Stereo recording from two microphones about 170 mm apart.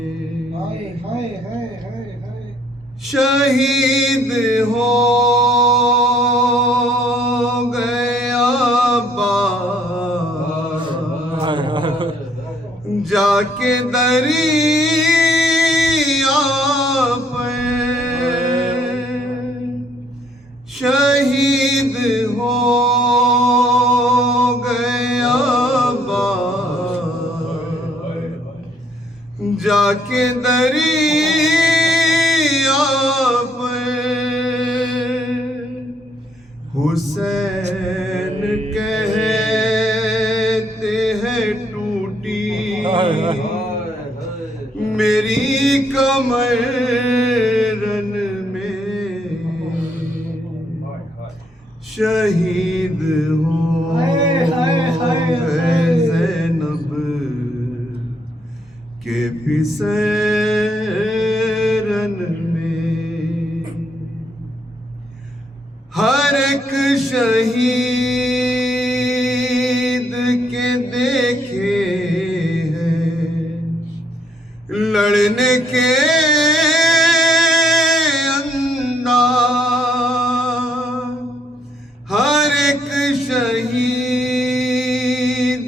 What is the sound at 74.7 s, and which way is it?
Mantra, centre (ahead or behind).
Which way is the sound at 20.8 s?
Centre (ahead or behind).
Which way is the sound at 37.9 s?
Centre (ahead or behind).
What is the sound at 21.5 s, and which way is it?
Chant, centre (ahead or behind).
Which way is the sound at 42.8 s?
30° right (ahead or behind).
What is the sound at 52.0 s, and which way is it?
Mantra, centre (ahead or behind).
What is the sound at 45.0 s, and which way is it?
Music, centre (ahead or behind).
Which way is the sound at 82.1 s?
Centre (ahead or behind).